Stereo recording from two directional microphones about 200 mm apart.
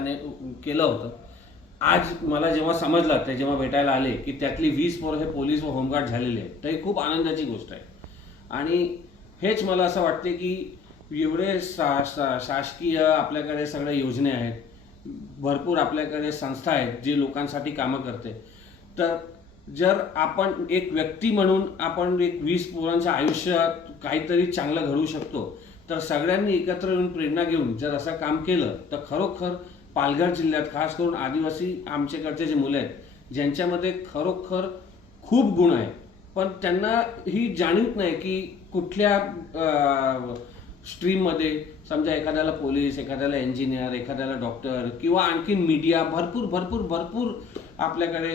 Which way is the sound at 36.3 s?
10° left (ahead or behind).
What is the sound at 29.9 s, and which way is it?
Speech, 10° left (ahead or behind).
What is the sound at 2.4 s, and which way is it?
A man's voice, 35° left (ahead or behind).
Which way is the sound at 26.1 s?
10° left (ahead or behind).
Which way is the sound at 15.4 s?
10° left (ahead or behind).